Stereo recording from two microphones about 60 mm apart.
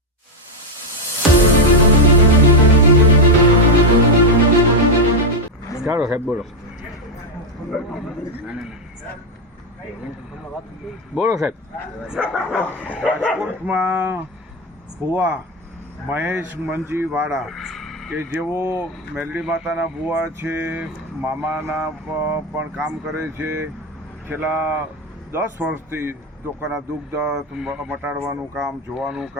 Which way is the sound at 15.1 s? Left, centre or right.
Right.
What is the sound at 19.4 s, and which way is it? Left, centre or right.
Speech, centre.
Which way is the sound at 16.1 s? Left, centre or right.
Right.